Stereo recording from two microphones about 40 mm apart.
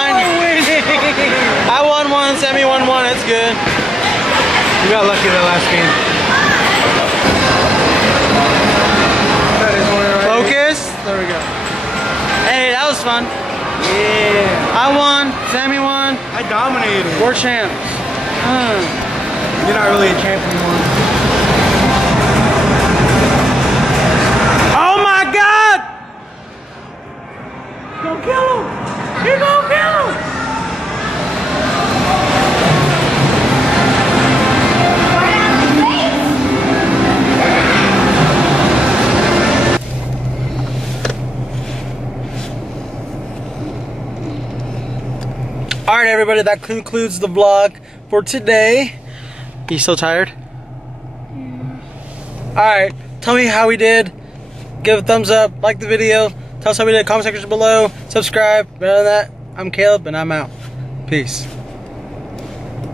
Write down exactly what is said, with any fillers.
I won one, Sammy won one, that's good. You got lucky that last game. That is one right. Focus. Here. There we go. Hey, that was fun. Yeah. I won, Sammy won. I dominated. We're champs. Uh. You're not really a champ anymore. Oh my God! He's gonna kill him! He's gonna kill him! Alright everybody, that concludes the vlog for today. You still tired? Yeah. Alright, tell me how we did. Give a thumbs up, like the video, tell us how we did, comment section below, subscribe. Better than that, I'm Caleb and I'm out. Peace.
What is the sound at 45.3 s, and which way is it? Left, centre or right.
Speech, centre.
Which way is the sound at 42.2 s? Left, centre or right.
Centre.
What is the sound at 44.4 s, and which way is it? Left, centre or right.
Vehicle, centre.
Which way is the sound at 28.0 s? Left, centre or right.
Centre.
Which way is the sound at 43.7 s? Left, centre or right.
Centre.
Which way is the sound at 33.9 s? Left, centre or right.
Centre.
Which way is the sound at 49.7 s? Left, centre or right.
Right.